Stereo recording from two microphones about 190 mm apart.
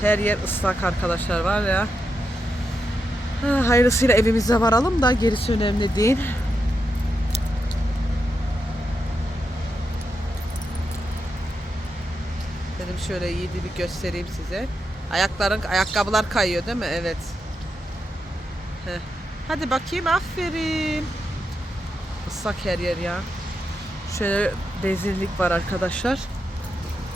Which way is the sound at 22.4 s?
Centre (ahead or behind).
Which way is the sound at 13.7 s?
Centre (ahead or behind).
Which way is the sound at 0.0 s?
10° left (ahead or behind).